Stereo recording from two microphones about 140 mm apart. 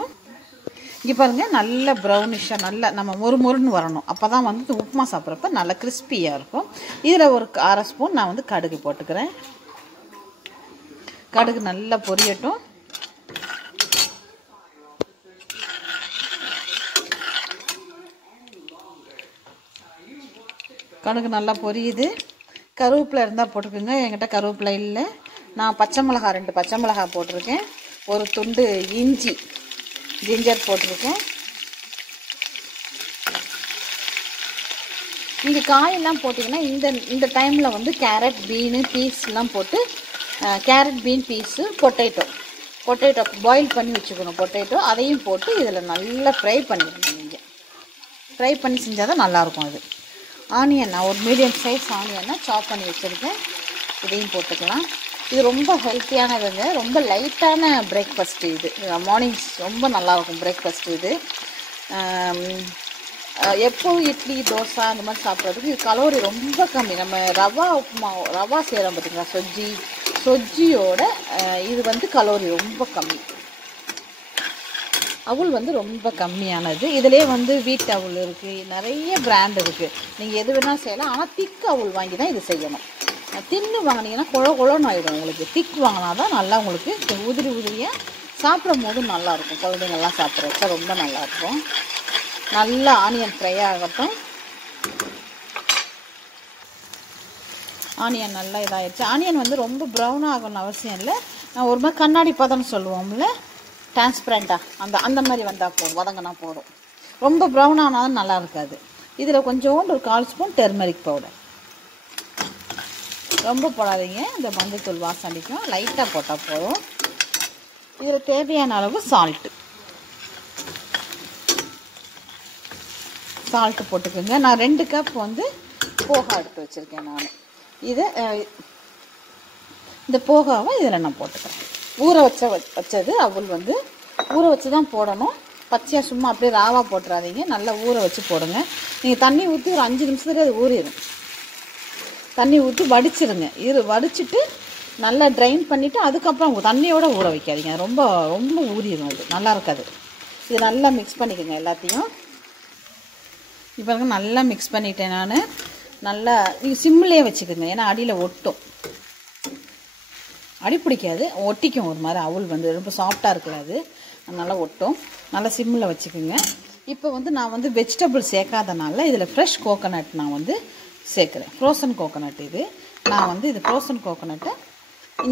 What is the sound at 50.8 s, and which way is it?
Stir, centre (ahead or behind).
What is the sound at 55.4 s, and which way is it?
Stir, centre (ahead or behind).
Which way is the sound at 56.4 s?
10° left (ahead or behind).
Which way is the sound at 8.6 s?
15° left (ahead or behind).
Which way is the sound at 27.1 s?
10° left (ahead or behind).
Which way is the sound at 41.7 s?
10° left (ahead or behind).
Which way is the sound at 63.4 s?
Centre (ahead or behind).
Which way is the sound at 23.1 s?
5° left (ahead or behind).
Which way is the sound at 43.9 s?
5° left (ahead or behind).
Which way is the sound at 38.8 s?
5° left (ahead or behind).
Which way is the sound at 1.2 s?
20° left (ahead or behind).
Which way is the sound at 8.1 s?
25° left (ahead or behind).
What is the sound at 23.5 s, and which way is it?
Stir, 5° right (ahead or behind).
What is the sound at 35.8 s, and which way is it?
Speech, 10° left (ahead or behind).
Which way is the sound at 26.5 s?
5° right (ahead or behind).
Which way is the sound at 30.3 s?
10° left (ahead or behind).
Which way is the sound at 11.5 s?
Centre (ahead or behind).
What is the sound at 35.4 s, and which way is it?
Frying, 10° left (ahead or behind).